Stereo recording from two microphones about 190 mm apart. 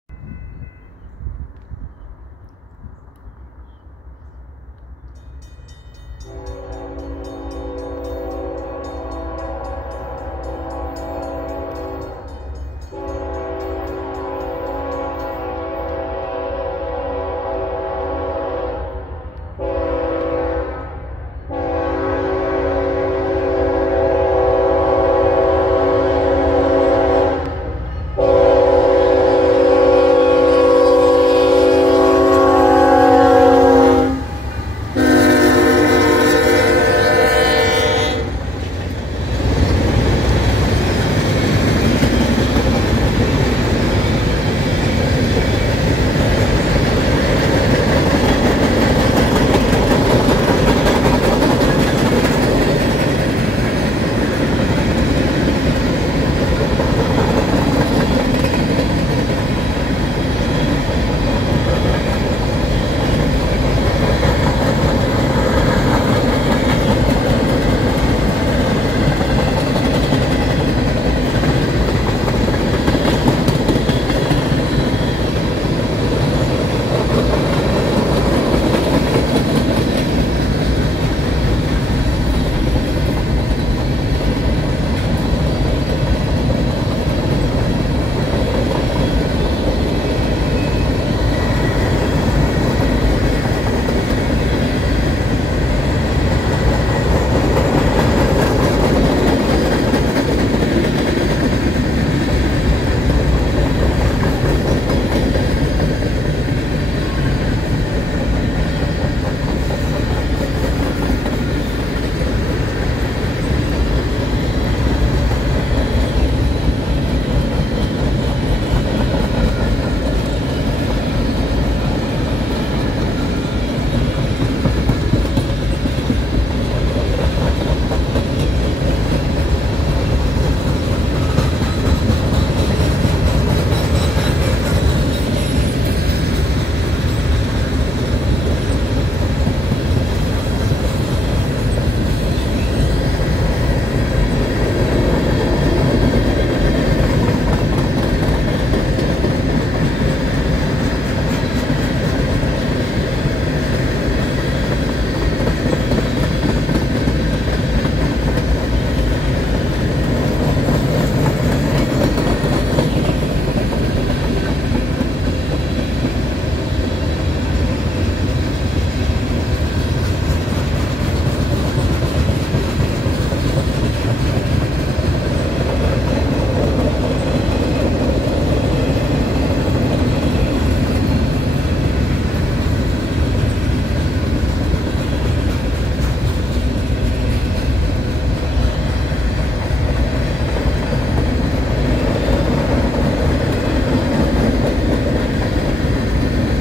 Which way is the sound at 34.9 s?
65° right (ahead or behind).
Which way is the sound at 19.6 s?
15° left (ahead or behind).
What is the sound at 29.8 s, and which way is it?
Train, 20° left (ahead or behind).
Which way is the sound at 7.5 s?
20° left (ahead or behind).